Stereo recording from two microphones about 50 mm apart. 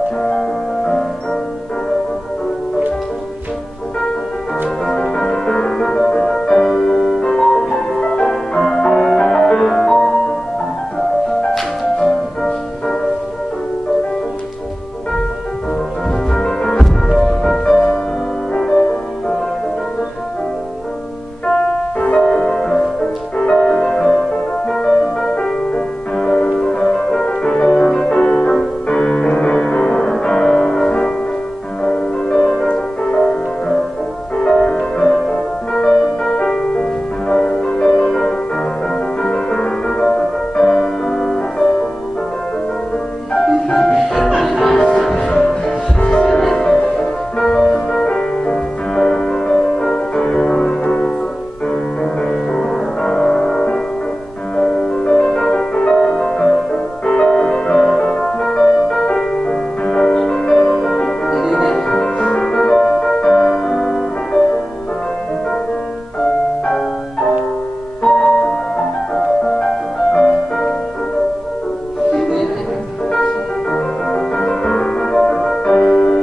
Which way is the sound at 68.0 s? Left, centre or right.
Centre.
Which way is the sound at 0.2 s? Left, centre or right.
Centre.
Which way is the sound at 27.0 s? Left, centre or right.
Centre.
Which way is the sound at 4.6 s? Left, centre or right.
Centre.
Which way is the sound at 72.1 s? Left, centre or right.
Centre.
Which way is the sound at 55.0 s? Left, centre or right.
Centre.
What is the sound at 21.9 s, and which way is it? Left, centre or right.
Music, centre.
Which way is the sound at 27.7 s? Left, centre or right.
Centre.